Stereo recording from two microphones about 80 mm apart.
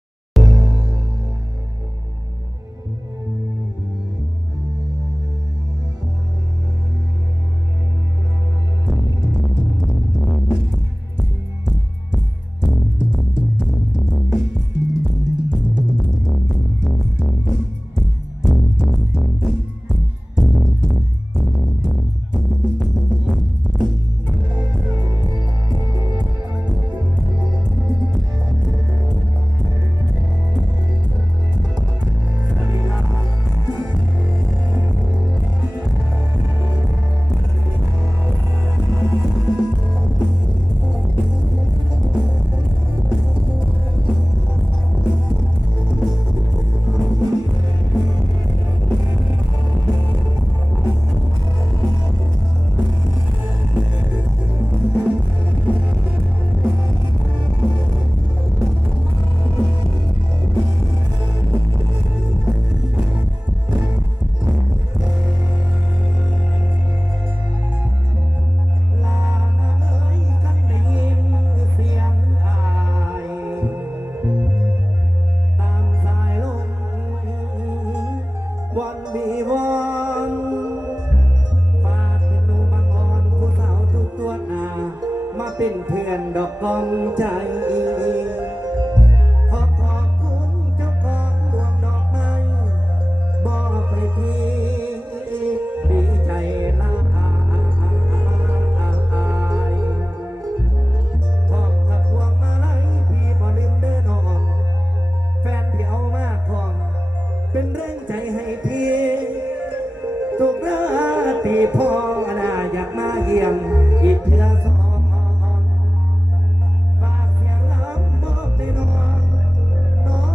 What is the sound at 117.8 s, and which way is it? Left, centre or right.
Music, centre.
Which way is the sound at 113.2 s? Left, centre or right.
Right.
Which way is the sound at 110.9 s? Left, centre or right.
Right.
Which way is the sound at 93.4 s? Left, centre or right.
Centre.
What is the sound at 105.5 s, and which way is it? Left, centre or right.
Music, right.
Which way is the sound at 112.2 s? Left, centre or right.
Right.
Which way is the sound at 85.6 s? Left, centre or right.
Right.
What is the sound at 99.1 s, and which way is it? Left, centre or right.
Music, right.